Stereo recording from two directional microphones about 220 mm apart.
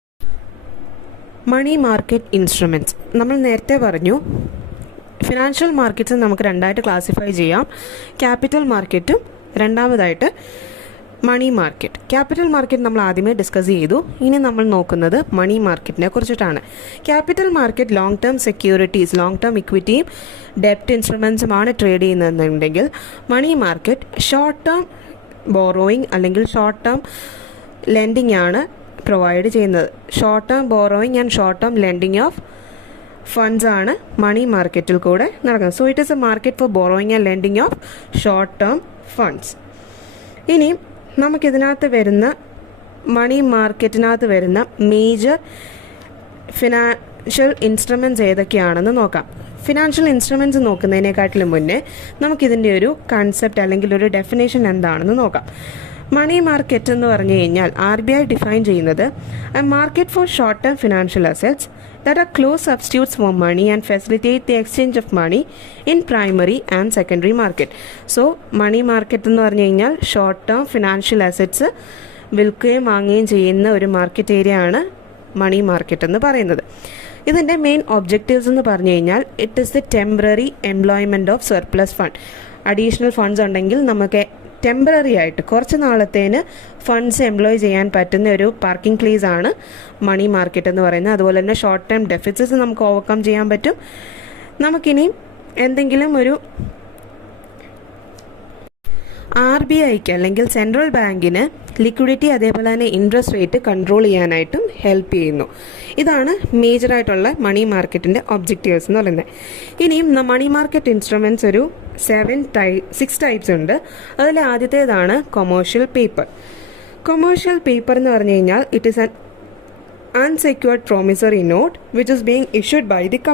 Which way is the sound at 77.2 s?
40° left (ahead or behind).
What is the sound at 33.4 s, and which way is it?
A woman's voice, 50° left (ahead or behind).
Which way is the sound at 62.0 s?
50° left (ahead or behind).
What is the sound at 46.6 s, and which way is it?
Speech, 50° left (ahead or behind).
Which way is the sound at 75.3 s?
40° left (ahead or behind).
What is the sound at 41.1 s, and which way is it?
Speech, 45° left (ahead or behind).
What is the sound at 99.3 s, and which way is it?
Speech, 50° left (ahead or behind).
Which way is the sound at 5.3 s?
55° left (ahead or behind).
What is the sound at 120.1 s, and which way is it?
A woman's voice, 50° left (ahead or behind).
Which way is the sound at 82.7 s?
35° left (ahead or behind).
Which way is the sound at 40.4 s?
50° left (ahead or behind).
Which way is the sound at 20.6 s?
50° left (ahead or behind).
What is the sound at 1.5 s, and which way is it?
Speech, 45° left (ahead or behind).